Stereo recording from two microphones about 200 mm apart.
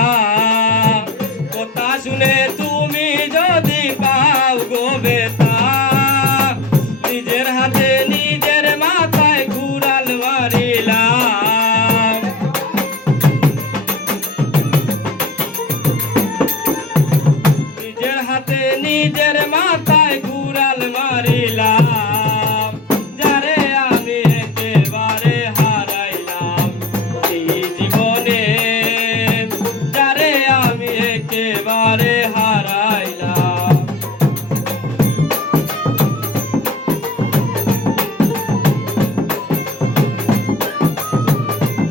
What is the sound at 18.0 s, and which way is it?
Music, 45° left (ahead or behind).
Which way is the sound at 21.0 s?
40° left (ahead or behind).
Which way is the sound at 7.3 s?
40° left (ahead or behind).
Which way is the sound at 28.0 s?
40° left (ahead or behind).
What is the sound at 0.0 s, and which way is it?
Music, 40° left (ahead or behind).